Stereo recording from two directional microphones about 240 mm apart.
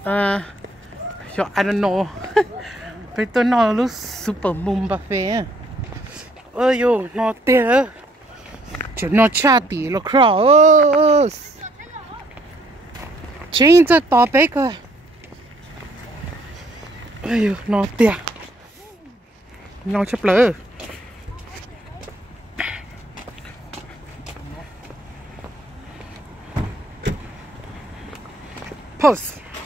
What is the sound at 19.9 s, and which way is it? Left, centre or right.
Speech, centre.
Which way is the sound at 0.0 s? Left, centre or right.
Centre.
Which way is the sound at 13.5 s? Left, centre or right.
Centre.